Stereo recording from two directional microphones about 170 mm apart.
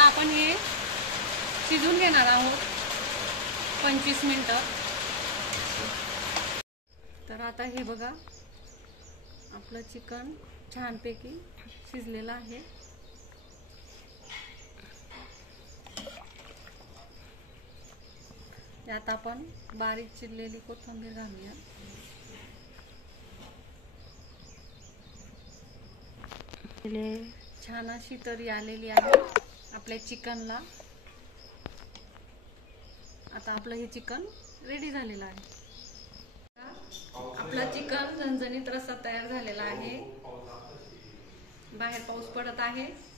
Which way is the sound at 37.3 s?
90° right.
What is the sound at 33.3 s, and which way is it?
A woman's voice, 70° right (ahead or behind).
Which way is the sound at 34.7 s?
90° right.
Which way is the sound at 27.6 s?
70° right (ahead or behind).